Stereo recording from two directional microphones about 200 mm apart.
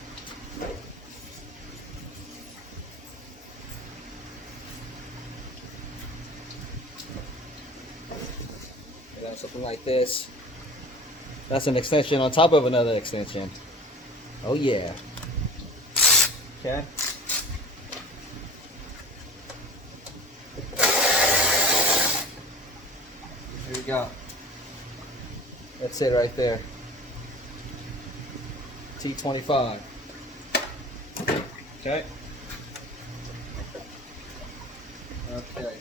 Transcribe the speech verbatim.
Something like this. That's an extension on top of another extension. Oh yeah. Okay. Here we go. That's it right there. T twenty-five. Okay. Okay.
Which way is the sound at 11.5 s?
25° left (ahead or behind).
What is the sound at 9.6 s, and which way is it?
Speech, 30° left (ahead or behind).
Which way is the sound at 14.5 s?
25° left (ahead or behind).